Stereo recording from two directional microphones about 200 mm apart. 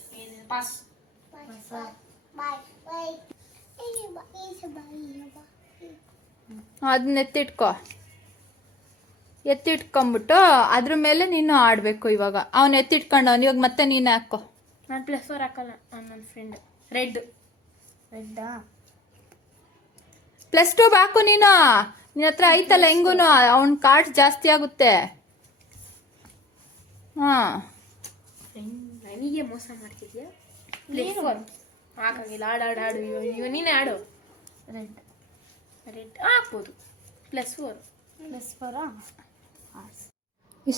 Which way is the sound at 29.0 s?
45° left (ahead or behind).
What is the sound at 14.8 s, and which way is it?
A woman's voice, 35° left (ahead or behind).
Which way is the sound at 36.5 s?
35° left (ahead or behind).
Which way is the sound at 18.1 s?
20° right (ahead or behind).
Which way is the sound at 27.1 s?
15° left (ahead or behind).